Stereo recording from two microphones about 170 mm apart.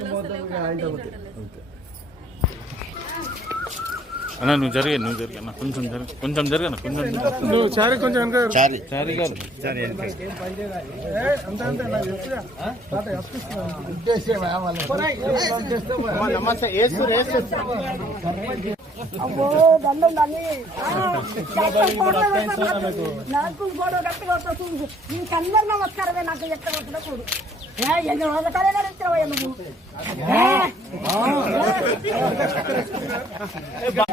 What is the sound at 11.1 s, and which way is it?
Speech, 10° right (ahead or behind).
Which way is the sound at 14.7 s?
15° right (ahead or behind).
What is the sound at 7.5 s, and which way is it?
Speech, 35° right (ahead or behind).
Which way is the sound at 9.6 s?
65° right (ahead or behind).